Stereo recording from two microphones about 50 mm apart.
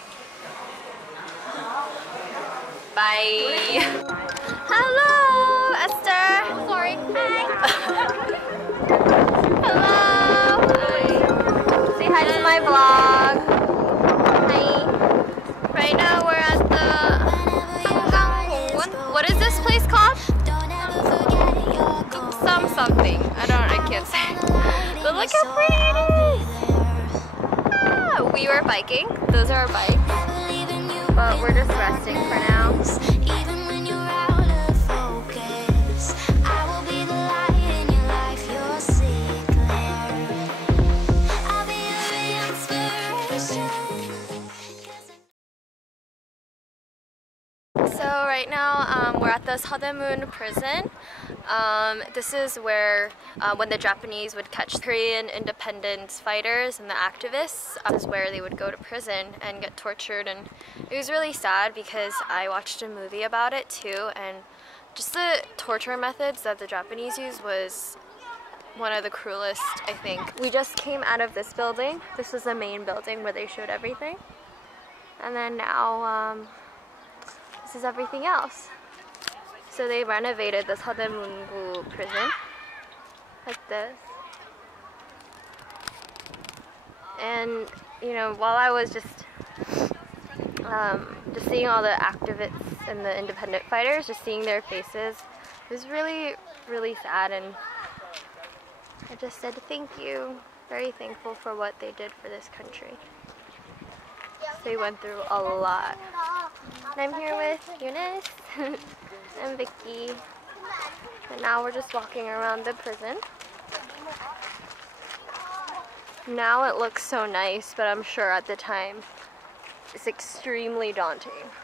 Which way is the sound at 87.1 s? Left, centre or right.
Centre.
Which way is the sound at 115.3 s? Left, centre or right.
Left.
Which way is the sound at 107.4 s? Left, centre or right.
Right.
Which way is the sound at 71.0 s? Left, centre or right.
Right.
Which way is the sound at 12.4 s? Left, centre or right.
Centre.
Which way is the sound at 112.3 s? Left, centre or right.
Right.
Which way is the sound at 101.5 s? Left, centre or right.
Centre.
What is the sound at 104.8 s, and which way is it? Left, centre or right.
A woman's voice, right.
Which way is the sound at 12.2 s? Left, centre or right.
Centre.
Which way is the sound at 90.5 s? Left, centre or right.
Right.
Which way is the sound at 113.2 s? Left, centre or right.
Right.